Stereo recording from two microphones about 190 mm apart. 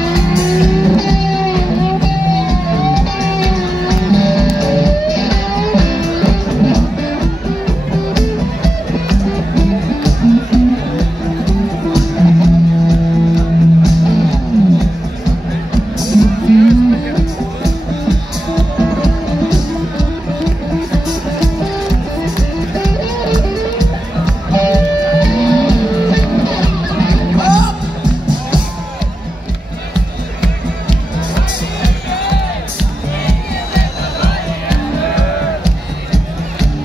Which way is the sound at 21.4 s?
Centre (ahead or behind).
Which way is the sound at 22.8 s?
20° right (ahead or behind).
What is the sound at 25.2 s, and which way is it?
Music, 5° right (ahead or behind).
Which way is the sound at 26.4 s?
20° right (ahead or behind).